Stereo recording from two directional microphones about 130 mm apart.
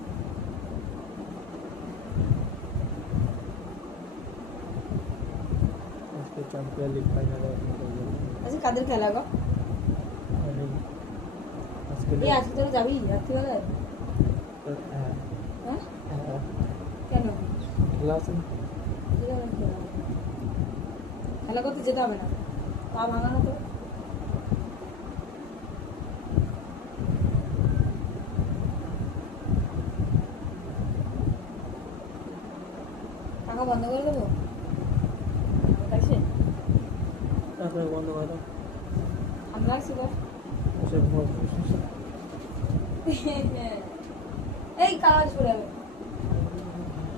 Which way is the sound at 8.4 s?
25° left (ahead or behind).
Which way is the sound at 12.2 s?
30° left (ahead or behind).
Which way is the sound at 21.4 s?
30° left (ahead or behind).